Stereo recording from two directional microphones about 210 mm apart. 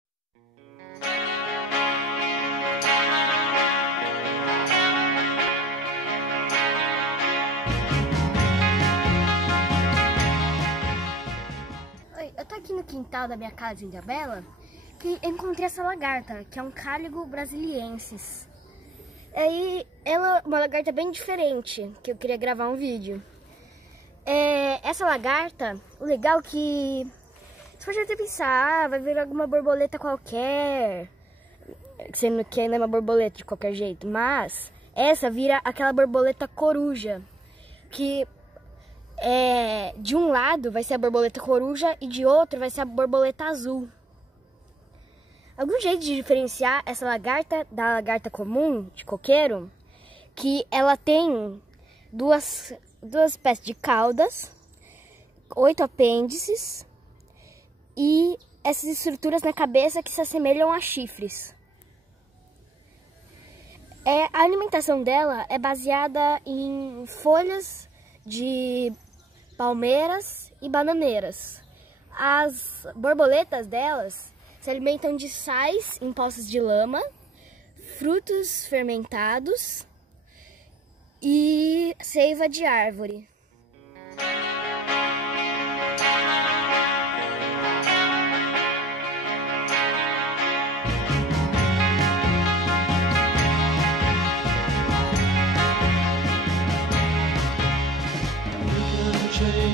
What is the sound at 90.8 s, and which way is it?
Music, centre (ahead or behind).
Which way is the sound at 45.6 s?
Centre (ahead or behind).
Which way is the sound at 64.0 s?
10° right (ahead or behind).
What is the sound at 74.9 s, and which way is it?
A woman's voice, 20° right (ahead or behind).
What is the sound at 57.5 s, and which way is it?
A woman's voice, 15° right (ahead or behind).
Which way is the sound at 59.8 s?
10° right (ahead or behind).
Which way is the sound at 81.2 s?
40° right (ahead or behind).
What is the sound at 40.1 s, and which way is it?
A woman's voice, centre (ahead or behind).